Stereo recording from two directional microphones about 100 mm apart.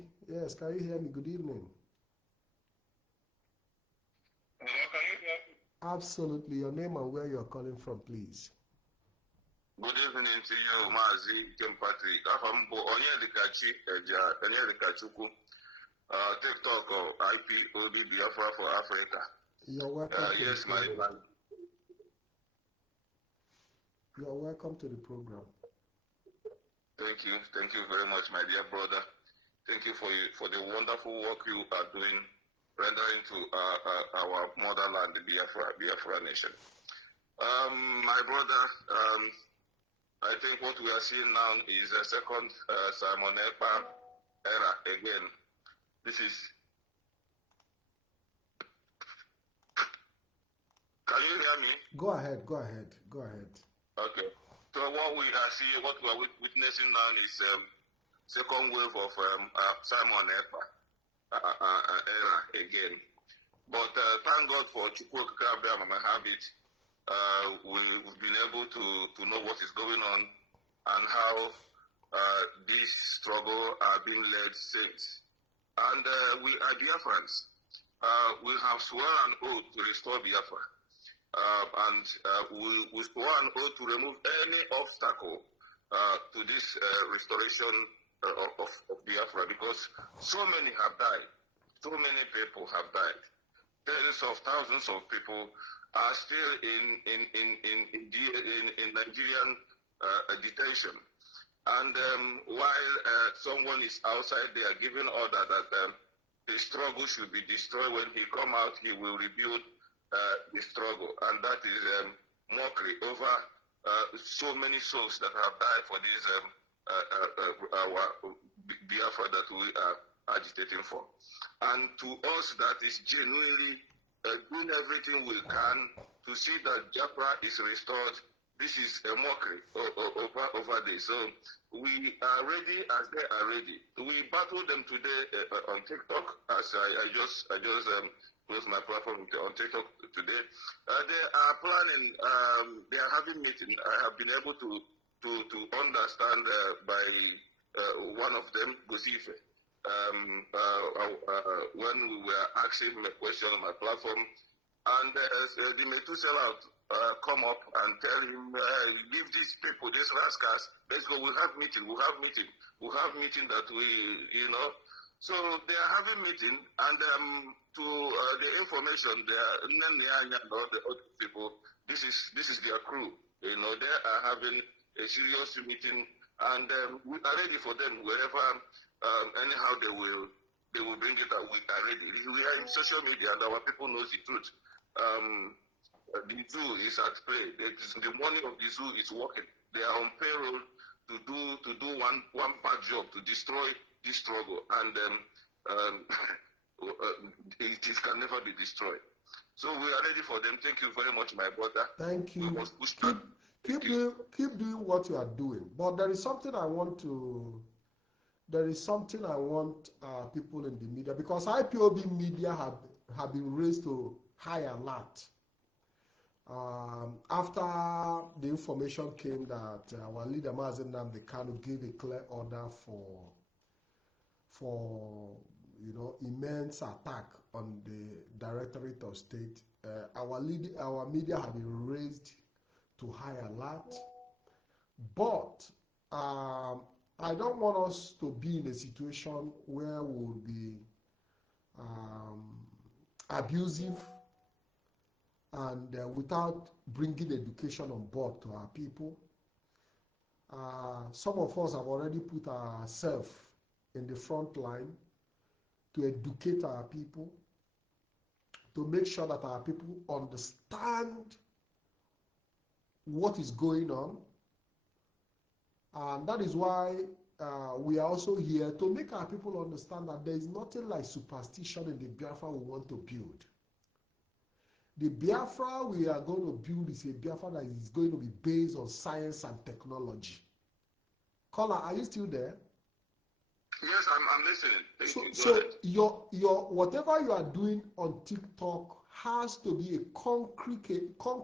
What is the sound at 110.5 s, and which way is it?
Speech, 35° right (ahead or behind).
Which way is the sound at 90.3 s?
40° right (ahead or behind).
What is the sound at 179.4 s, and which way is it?
A man's voice, 40° right (ahead or behind).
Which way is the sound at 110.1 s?
40° right (ahead or behind).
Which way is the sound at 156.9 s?
35° right (ahead or behind).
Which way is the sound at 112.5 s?
40° right (ahead or behind).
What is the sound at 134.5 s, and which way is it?
Speech, 40° right (ahead or behind).